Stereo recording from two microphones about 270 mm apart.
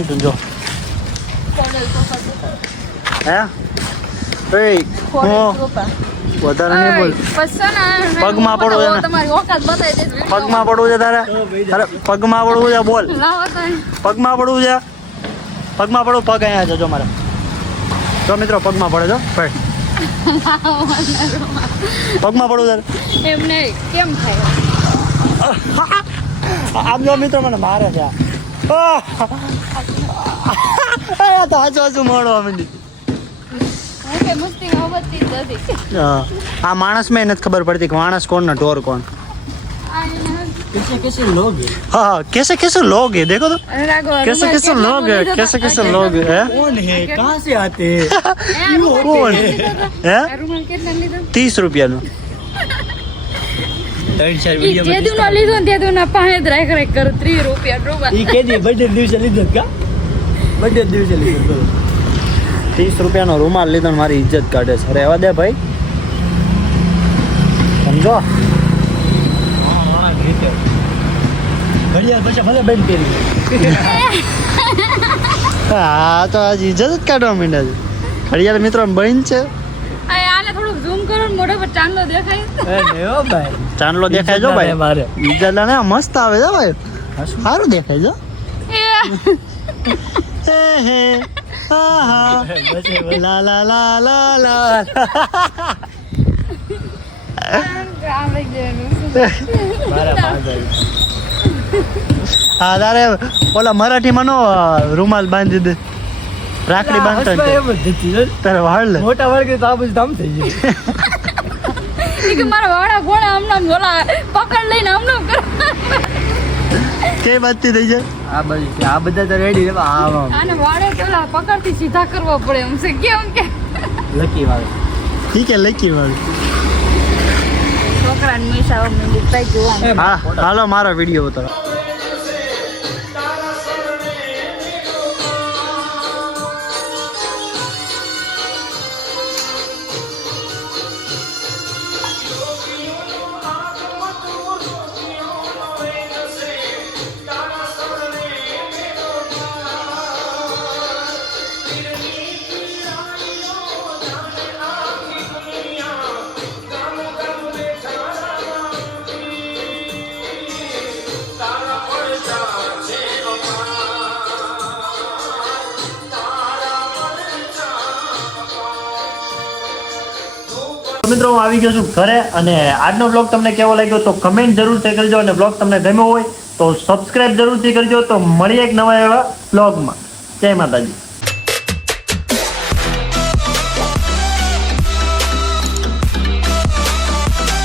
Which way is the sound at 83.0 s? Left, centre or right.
Centre.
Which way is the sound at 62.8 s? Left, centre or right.
Centre.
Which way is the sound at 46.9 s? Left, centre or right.
Left.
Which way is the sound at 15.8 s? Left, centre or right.
Centre.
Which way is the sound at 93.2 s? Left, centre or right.
Left.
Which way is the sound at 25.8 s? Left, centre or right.
Centre.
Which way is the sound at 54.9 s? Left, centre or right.
Centre.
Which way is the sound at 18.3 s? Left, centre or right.
Centre.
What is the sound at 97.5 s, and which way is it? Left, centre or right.
Speech, centre.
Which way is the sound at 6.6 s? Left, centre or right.
Centre.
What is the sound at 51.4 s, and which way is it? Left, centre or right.
A woman's voice, centre.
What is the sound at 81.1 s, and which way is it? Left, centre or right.
Speech, centre.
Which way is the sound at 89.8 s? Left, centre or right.
Left.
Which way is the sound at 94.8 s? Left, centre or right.
Centre.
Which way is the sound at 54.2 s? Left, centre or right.
Left.